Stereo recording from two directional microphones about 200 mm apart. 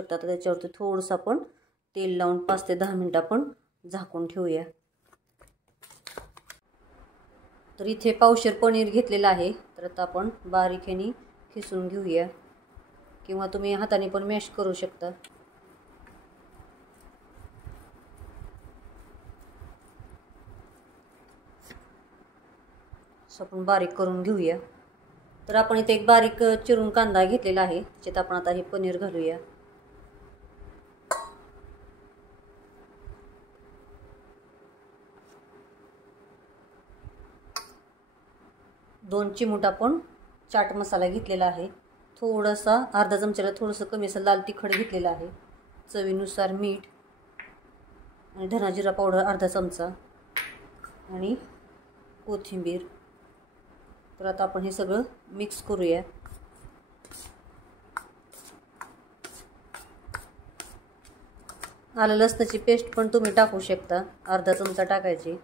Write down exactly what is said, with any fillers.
शकता. आता त्याच्यावरती थोडंसं आपण तेल लावून पाच ते दहा मिनिट आपण झाकून ठेवूया. तर इथे पावशेर पनीर घेतलेलं आहे. तर आता आपण बारीक ह्यानी खिसून घेऊया किंवा तुम्ही हाताने पण मॅश करू शकता. असं आपण बारीक करून घेऊया. तर आपण इथे एक बारीक चिरून कांदा घेतलेला आहे. त्याच्यात आपण आता हे पनीर घालूया. दोन चिमूट आपण चाट मसाला घेतलेला आहे. थोडासा अर्धा चमच्याला थोडंसं कमी असं लाल तिखट घेतलेलं आहे. चवीनुसार मीठ आणि धना जिरा पावडर अर्धा चमचा आणि कोथिंबीर. तर आता आपण हे सगळं मिक्स करूया. आलं लसणाची पेस्ट पण तुम्ही टाकू शकता. अर्धा चमचा टाकायची.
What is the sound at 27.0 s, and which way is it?
A woman's voice, centre (ahead or behind).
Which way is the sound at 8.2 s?
25° right (ahead or behind).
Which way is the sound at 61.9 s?
20° right (ahead or behind).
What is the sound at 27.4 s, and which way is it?
A woman's voice, 25° right (ahead or behind).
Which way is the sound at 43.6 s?
25° right (ahead or behind).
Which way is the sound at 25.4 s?
30° right (ahead or behind).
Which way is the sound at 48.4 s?
30° right (ahead or behind).